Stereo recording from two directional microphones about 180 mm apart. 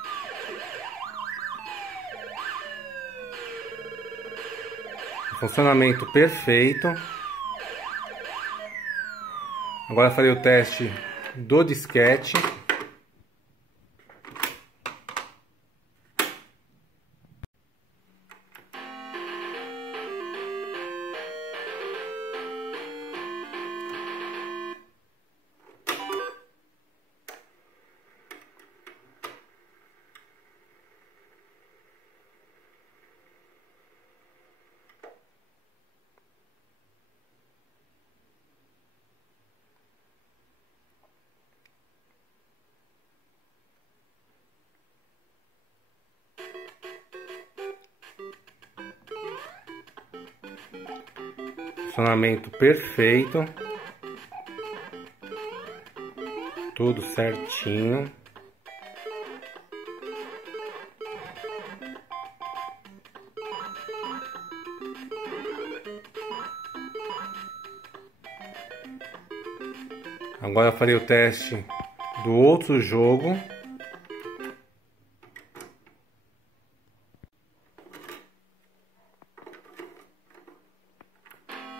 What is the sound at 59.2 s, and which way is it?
Music, centre (ahead or behind).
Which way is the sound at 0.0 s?
Centre (ahead or behind).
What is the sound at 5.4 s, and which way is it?
Speech, 15° left (ahead or behind).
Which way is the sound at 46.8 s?
Centre (ahead or behind).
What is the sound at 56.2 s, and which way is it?
Speech, 5° left (ahead or behind).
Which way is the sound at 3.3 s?
Centre (ahead or behind).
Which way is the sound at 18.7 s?
Centre (ahead or behind).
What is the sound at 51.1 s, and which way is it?
Speech, centre (ahead or behind).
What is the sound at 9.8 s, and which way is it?
Speech, 15° left (ahead or behind).